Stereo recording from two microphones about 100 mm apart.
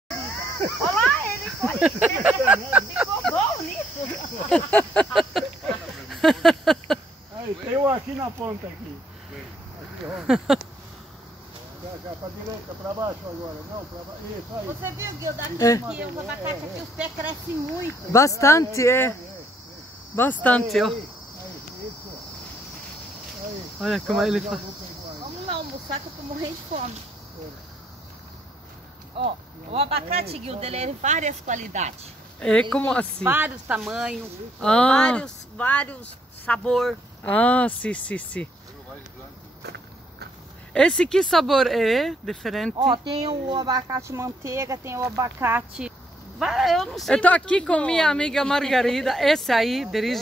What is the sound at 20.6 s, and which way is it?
Speech, centre (ahead or behind).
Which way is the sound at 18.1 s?
30° left (ahead or behind).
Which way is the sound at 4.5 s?
10° left (ahead or behind).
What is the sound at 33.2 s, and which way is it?
Speech, 20° right (ahead or behind).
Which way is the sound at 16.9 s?
15° right (ahead or behind).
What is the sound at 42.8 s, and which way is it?
Speech, 65° right (ahead or behind).